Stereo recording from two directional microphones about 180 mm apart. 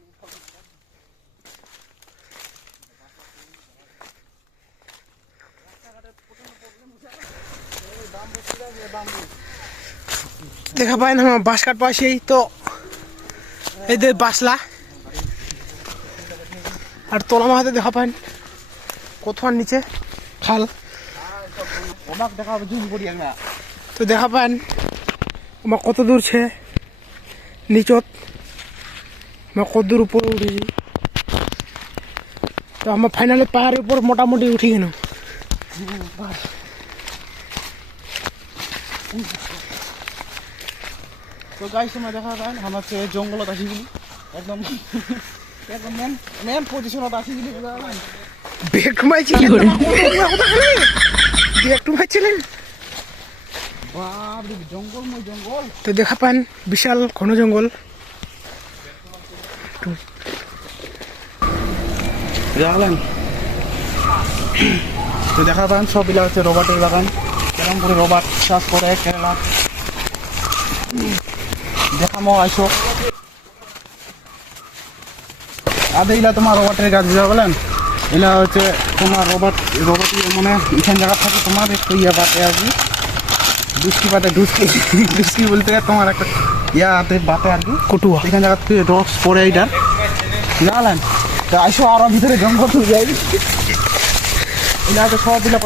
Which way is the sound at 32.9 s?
25° right (ahead or behind).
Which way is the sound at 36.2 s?
20° right (ahead or behind).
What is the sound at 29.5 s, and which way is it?
Speech, 10° right (ahead or behind).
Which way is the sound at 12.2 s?
20° right (ahead or behind).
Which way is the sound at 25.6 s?
10° right (ahead or behind).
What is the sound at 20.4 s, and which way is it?
Speech, 35° right (ahead or behind).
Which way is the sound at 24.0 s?
10° right (ahead or behind).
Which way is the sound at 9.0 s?
15° left (ahead or behind).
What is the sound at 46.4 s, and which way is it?
Speech, 10° right (ahead or behind).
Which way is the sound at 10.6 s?
10° right (ahead or behind).